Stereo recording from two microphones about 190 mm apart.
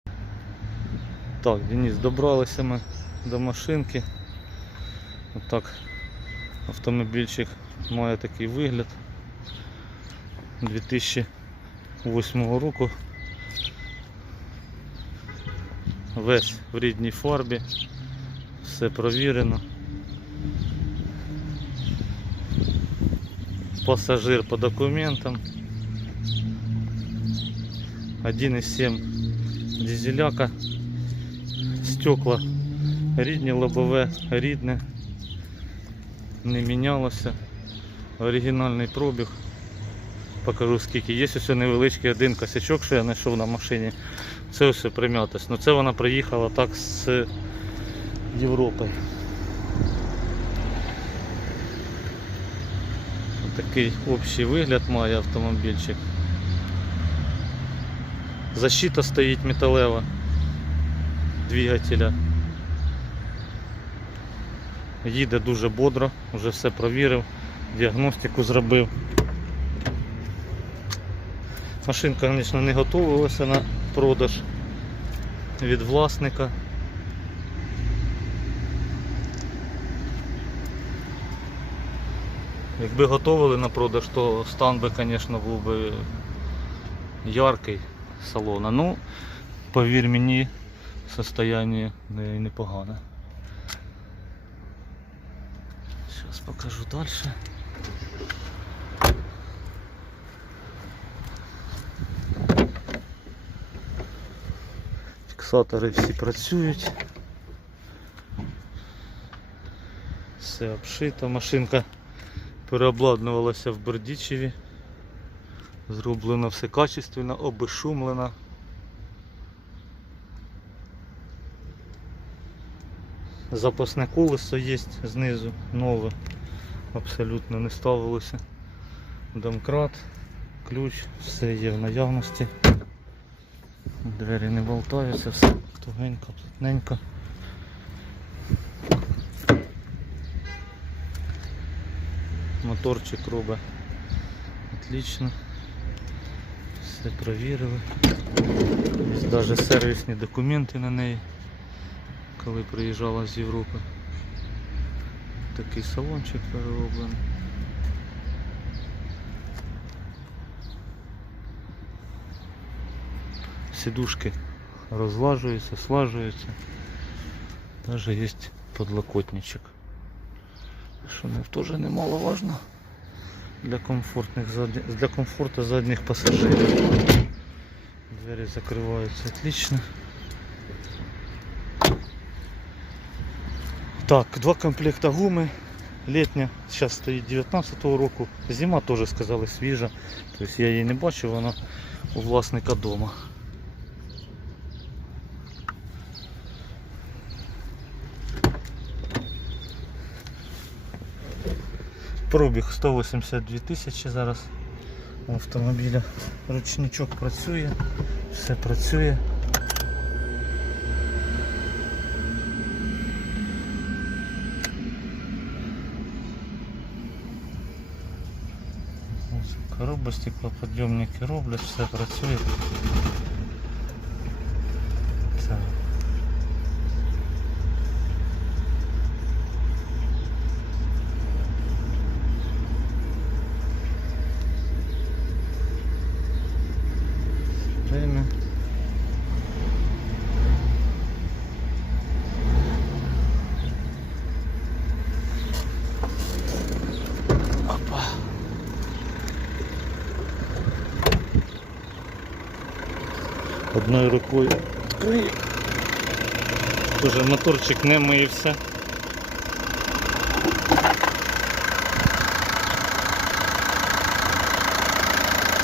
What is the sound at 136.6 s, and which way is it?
Speech, 20° right (ahead or behind).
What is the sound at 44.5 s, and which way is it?
Speech, centre (ahead or behind).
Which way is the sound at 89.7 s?
10° left (ahead or behind).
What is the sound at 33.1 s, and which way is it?
Speech, 5° right (ahead or behind).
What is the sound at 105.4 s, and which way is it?
Speech, 15° right (ahead or behind).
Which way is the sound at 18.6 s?
5° right (ahead or behind).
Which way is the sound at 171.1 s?
5° right (ahead or behind).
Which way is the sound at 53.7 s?
Centre (ahead or behind).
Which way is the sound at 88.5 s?
Centre (ahead or behind).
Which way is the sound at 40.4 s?
5° right (ahead or behind).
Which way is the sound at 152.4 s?
Centre (ahead or behind).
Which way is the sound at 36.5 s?
5° right (ahead or behind).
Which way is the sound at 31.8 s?
5° right (ahead or behind).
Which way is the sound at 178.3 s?
5° right (ahead or behind).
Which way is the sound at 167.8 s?
Centre (ahead or behind).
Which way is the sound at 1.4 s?
Centre (ahead or behind).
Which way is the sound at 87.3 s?
Centre (ahead or behind).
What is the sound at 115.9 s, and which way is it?
Speech, centre (ahead or behind).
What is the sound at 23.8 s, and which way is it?
Speech, 5° right (ahead or behind).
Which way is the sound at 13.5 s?
40° left (ahead or behind).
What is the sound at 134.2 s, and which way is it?
Speech, 15° right (ahead or behind).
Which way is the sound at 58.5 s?
Centre (ahead or behind).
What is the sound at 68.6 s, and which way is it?
Speech, 35° right (ahead or behind).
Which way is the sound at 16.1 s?
5° right (ahead or behind).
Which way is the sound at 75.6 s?
Centre (ahead or behind).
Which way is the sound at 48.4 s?
25° right (ahead or behind).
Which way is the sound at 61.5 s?
Centre (ahead or behind).